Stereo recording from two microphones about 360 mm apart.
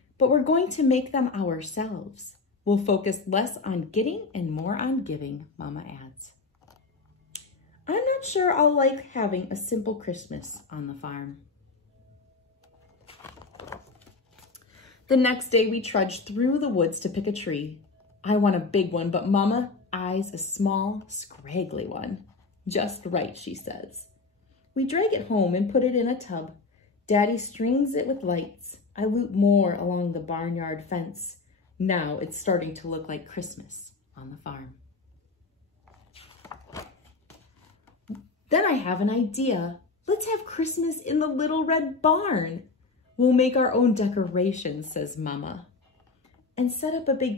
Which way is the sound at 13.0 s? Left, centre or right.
Centre.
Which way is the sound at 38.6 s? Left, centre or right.
Centre.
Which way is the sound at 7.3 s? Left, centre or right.
Centre.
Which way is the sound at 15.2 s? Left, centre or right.
Centre.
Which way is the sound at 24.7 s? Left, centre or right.
Centre.